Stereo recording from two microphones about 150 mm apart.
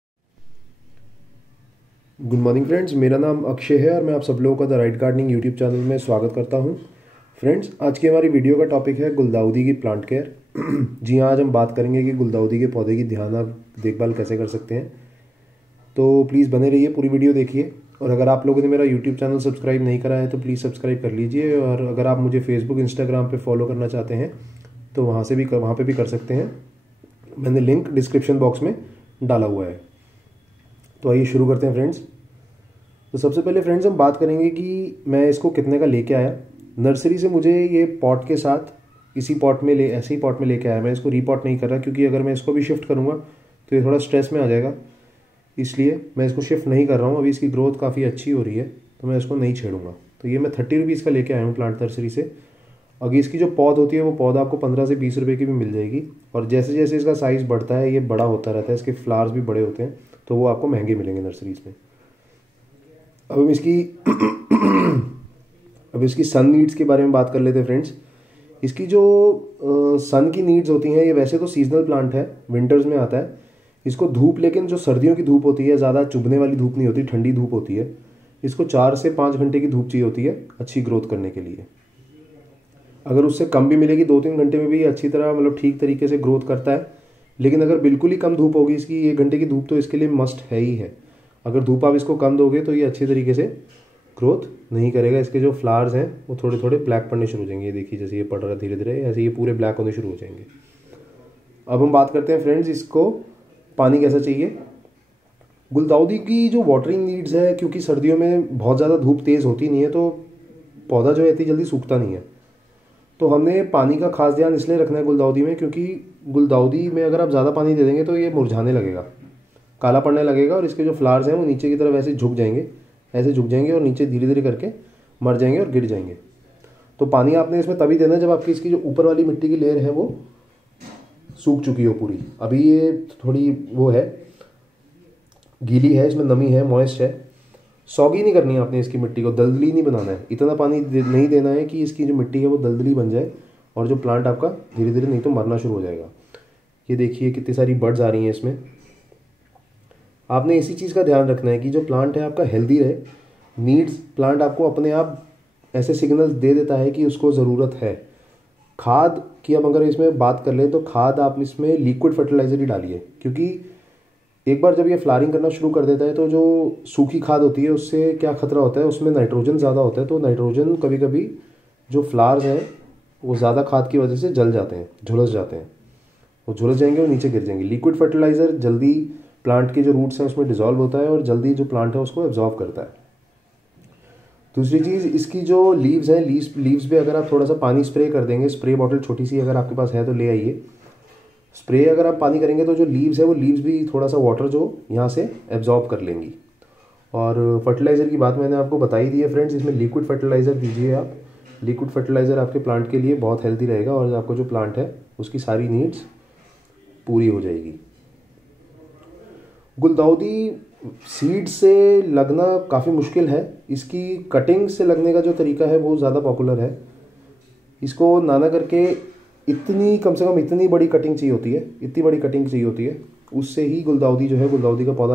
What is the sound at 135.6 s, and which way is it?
Speech, centre (ahead or behind).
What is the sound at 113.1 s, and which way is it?
A man's voice, 15° right (ahead or behind).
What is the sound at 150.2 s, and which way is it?
Speech, 5° right (ahead or behind).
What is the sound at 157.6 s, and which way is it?
A man's voice, 10° right (ahead or behind).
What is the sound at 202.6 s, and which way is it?
Speech, 10° right (ahead or behind).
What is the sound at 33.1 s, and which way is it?
Speech, 20° right (ahead or behind).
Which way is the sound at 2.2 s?
5° left (ahead or behind).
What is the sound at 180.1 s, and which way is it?
A man's voice, 15° right (ahead or behind).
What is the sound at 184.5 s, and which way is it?
A man's voice, 15° right (ahead or behind).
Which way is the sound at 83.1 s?
15° right (ahead or behind).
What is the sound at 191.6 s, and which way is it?
A man's voice, 15° right (ahead or behind).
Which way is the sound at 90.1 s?
10° right (ahead or behind).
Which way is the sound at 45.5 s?
15° right (ahead or behind).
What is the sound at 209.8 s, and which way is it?
Speech, 10° right (ahead or behind).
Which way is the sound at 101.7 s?
10° right (ahead or behind).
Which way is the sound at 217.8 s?
10° right (ahead or behind).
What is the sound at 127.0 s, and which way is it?
A man's voice, 15° right (ahead or behind).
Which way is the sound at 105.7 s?
15° right (ahead or behind).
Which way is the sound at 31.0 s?
15° right (ahead or behind).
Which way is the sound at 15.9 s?
15° right (ahead or behind).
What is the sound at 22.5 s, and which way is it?
Speech, 15° right (ahead or behind).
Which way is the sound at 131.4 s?
5° right (ahead or behind).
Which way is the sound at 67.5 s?
5° right (ahead or behind).